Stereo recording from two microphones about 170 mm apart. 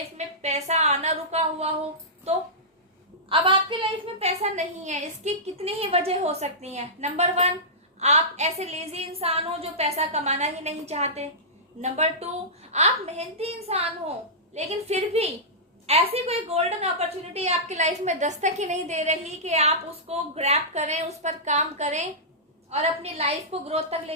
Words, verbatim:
इसमें पैसा आना रुका हुआ हो, तो अब आपकी लाइफ में पैसा नहीं है, इसकी कितनी ही वजह हो सकती हैं। नंबर वन, आप ऐसे लेजी इंसान हो जो पैसा कमाना ही नहीं चाहते। नंबर टू, आप मेहनती इंसान हो लेकिन फिर भी ऐसी कोई गोल्डन अपॉर्चुनिटी आपकी लाइफ में दस्तक ही नहीं दे रही कि आप उसको ग्रैब करें, उस पर काम करें और अपनी लाइफ को ग्रोथ तक ले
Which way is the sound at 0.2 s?
40° right (ahead or behind).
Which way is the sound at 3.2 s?
30° right (ahead or behind).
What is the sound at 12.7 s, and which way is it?
A woman's voice, 40° right (ahead or behind).